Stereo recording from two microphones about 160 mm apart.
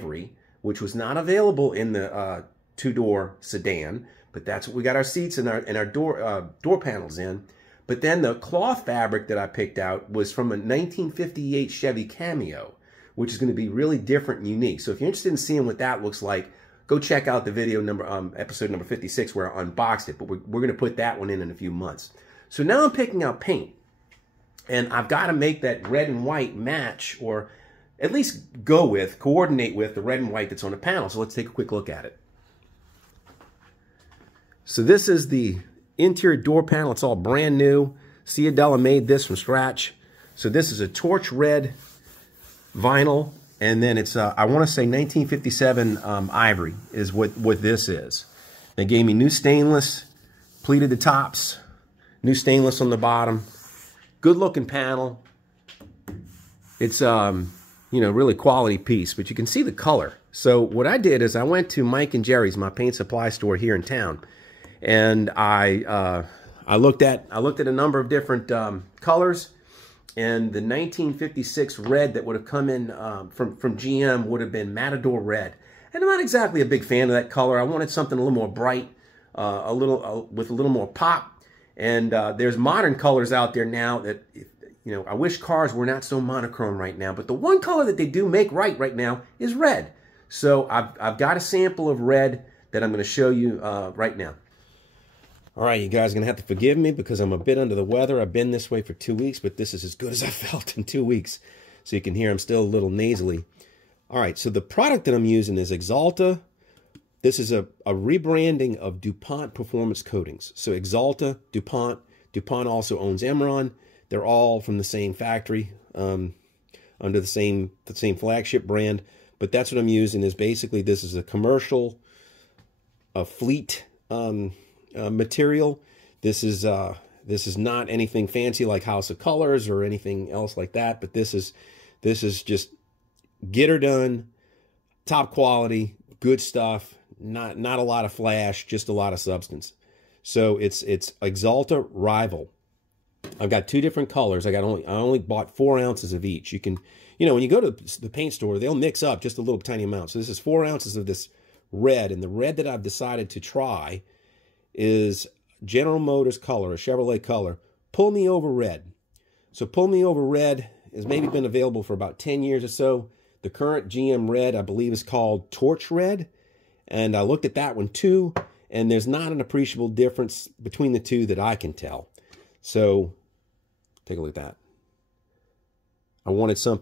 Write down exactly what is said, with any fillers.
free, which was not available in the uh, two-door sedan, but that's what we got our seats and our, and our door, uh, door panels in. But then the cloth fabric that I picked out was from a nineteen fifty-eight Chevy Cameo, which is going to be really different and unique. So if you're interested in seeing what that looks like, go check out the video number, um, episode number fifty-six, where I unboxed it. But we're, we're going to put that one in in a few months. So now I'm picking out paint. And I've got to make that red and white match, or at least go with, coordinate with the red and white that's on the panel. So let's take a quick look at it. So this is the interior door panel. It's all brand new. Ciadella made this from scratch. So this is a torch red vinyl. And then it's, uh, I want to say nineteen fifty-seven um, ivory is what, what this is. They gave me new stainless, pleated the tops, new stainless on the bottom. Good looking panel. It's, um, you know, really quality piece, but you can see the color. So what I did is I went to Mike and Jerry's, my paint supply store here in town, and I, uh, I looked at, I looked at a number of different um, colors, and the nineteen fifty-six red that would have come in um, from, from G M would have been Matador red. And I'm not exactly a big fan of that color. I wanted something a little more bright, uh, a little, uh, with a little more pop. And uh, there's modern colors out there now that, you know, I wish cars were not so monochrome right now. But the one color that they do make right right now is red. So I've, I've got a sample of red that I'm going to show you uh, right now. All right, you guys are going to have to forgive me because I'm a bit under the weather. I've been this way for two weeks, but this is as good as I felt in two weeks. So you can hear I'm still a little nasally. All right, so the product that I'm using is Axalta. This is a, a rebranding of DuPont Performance Coatings. So Axalta, DuPont, DuPont also owns Emron. They're all from the same factory, um, under the same, the same flagship brand. But that's what I'm using is basically this is a commercial, a fleet um, uh, material. This is, uh, this is not anything fancy like House of Colors or anything else like that. But this is, this is just get her done, top quality, good stuff. Not not a lot of flash, just a lot of substance. So it's it's Axalta Rival. I've got two different colors. I got only I only bought four ounces of each. You can, you know, when you go to the paint store, they'll mix up just a little tiny amount. So this is four ounces of this red, and the red that I've decided to try is General Motors color, a Chevrolet color. Pull Me Over Red. So Pull Me Over Red has maybe been available for about ten years or so. The current G M red, I believe, is called Torch Red. And I looked at that one too, and there's not an appreciable difference between the two that I can tell. So, take a look at that. I wanted something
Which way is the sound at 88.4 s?
10° left (ahead or behind).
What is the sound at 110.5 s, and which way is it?
Speech, 50° left (ahead or behind).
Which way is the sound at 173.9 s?
35° left (ahead or behind).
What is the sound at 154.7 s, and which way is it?
A man's voice, 45° left (ahead or behind).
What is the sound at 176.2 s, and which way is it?
Speech, 30° left (ahead or behind).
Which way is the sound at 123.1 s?
45° left (ahead or behind).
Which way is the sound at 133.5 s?
50° left (ahead or behind).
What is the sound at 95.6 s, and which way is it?
Speech, 45° left (ahead or behind).